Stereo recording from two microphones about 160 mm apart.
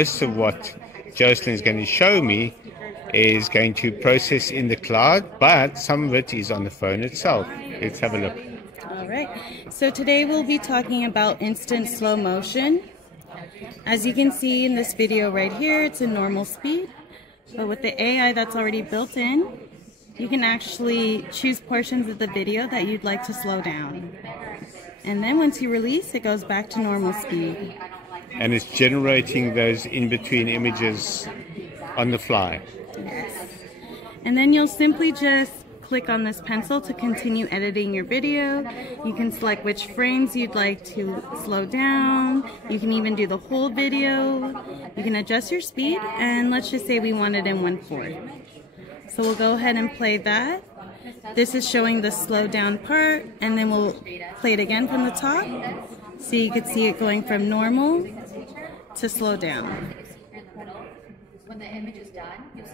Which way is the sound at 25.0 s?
90° left.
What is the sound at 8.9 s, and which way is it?
A woman's voice, 90° left.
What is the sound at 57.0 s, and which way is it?
Speech, 90° left.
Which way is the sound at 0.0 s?
15° left (ahead or behind).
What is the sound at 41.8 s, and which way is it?
Speech, 90° left.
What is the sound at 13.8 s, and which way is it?
A woman's voice, 90° left.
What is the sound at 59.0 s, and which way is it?
Speech, 90° left.